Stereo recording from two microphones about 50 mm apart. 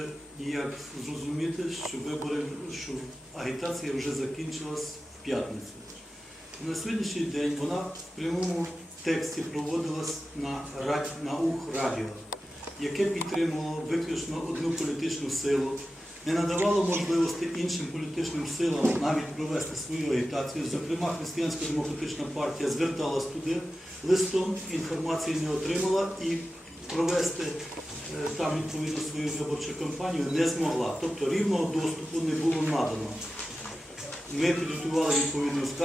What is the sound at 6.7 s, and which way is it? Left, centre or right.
A man's voice, centre.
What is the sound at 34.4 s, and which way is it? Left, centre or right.
A man's voice, centre.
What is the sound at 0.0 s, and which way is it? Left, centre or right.
A man's voice, centre.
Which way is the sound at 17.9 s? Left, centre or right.
Centre.